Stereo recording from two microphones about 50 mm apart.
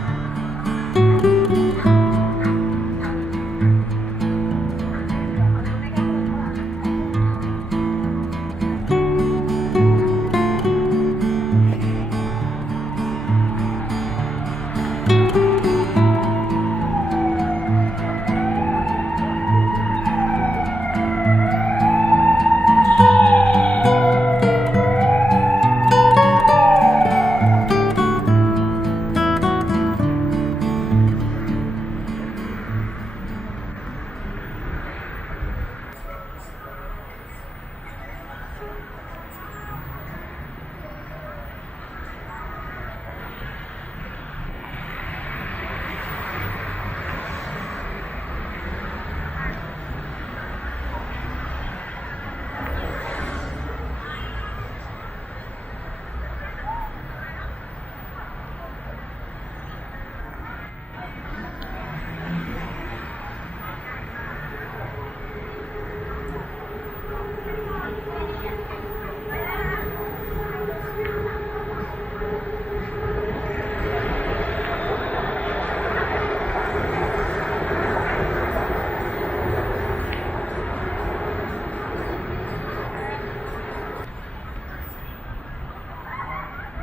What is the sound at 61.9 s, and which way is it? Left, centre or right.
Vehicle, left.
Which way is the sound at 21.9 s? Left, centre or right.
Left.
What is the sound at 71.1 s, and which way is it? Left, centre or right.
Train, left.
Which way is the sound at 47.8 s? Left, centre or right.
Left.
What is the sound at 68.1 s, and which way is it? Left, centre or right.
Music, left.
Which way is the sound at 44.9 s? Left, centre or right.
Left.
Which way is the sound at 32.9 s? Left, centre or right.
Centre.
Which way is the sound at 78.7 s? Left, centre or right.
Left.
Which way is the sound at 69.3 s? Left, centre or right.
Left.